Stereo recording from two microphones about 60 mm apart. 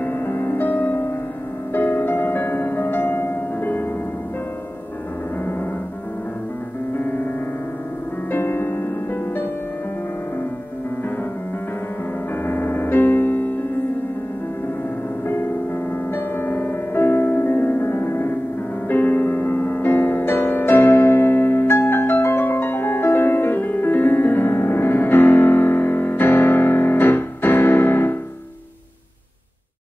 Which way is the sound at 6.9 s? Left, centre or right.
Left.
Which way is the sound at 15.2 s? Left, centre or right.
Left.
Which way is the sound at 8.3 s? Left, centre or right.
Left.